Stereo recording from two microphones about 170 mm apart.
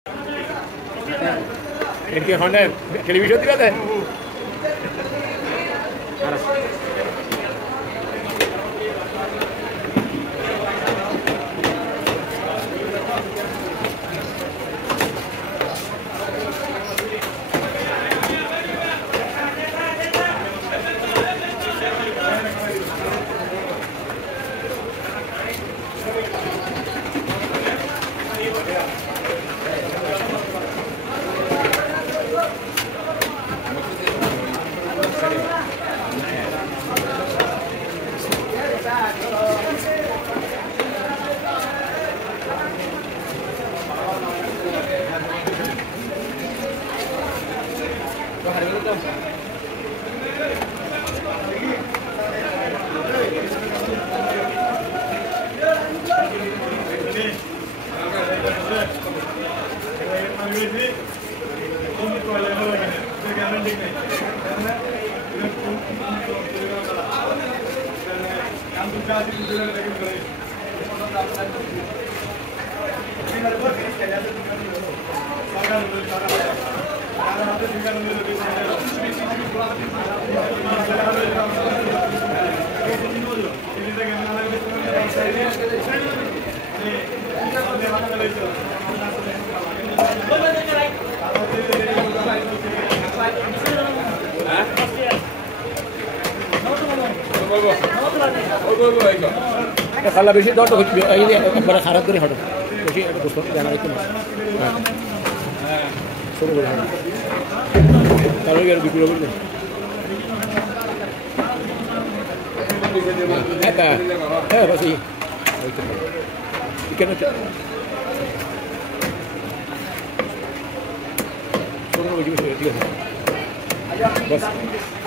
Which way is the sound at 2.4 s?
50° left (ahead or behind).